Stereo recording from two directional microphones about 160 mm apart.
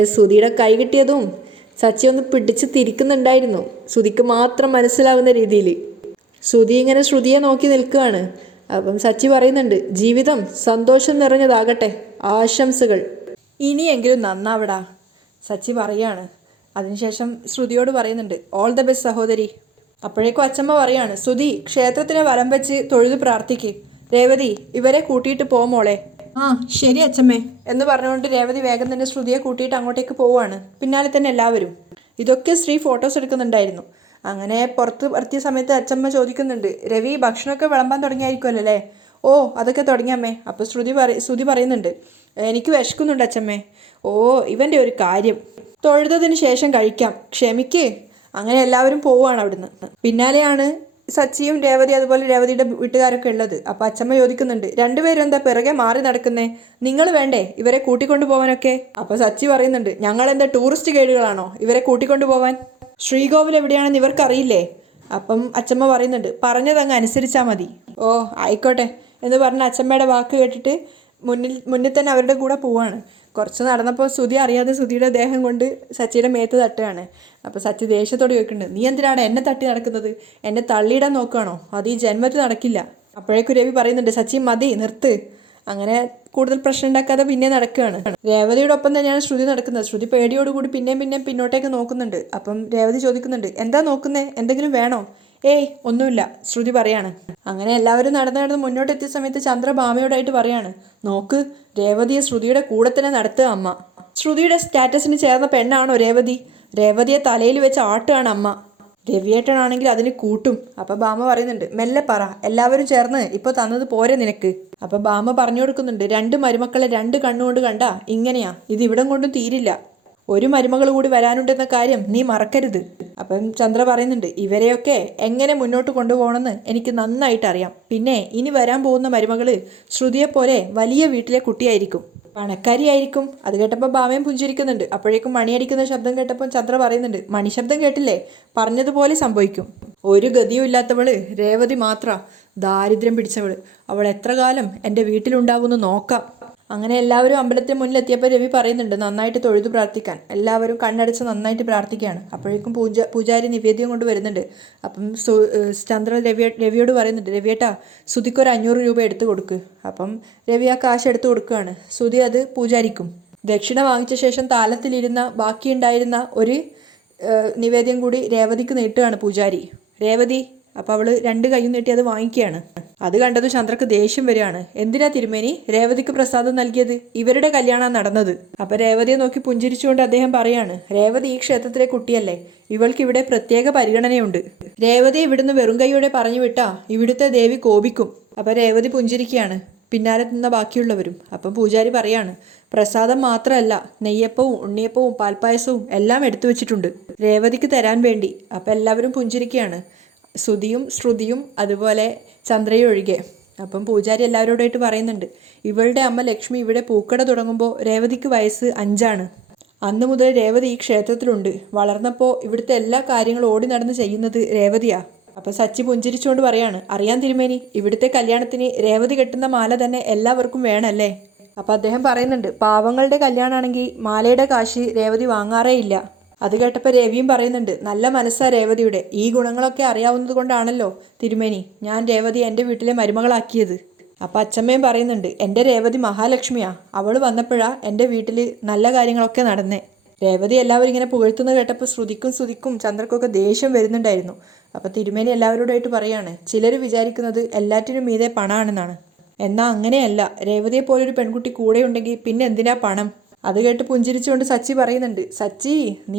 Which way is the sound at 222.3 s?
15° right (ahead or behind).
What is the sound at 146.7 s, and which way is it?
A woman's voice, 30° right (ahead or behind).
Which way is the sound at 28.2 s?
30° right (ahead or behind).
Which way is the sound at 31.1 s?
40° right (ahead or behind).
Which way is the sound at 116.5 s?
35° right (ahead or behind).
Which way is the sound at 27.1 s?
35° right (ahead or behind).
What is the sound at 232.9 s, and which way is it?
A woman's voice, 35° right (ahead or behind).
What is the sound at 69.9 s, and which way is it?
Speech, 40° right (ahead or behind).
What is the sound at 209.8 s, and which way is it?
A woman's voice, 40° right (ahead or behind).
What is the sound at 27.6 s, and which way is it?
Speech, 20° right (ahead or behind).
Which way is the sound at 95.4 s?
35° right (ahead or behind).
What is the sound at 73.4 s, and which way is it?
Speech, 30° right (ahead or behind).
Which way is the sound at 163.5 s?
35° right (ahead or behind).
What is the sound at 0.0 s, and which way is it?
A woman's voice, 40° right (ahead or behind).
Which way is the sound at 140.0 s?
35° right (ahead or behind).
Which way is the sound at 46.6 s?
35° right (ahead or behind).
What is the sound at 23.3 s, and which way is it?
A woman's voice, 30° right (ahead or behind).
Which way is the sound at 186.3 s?
40° right (ahead or behind).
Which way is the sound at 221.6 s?
30° right (ahead or behind).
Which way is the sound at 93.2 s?
20° right (ahead or behind).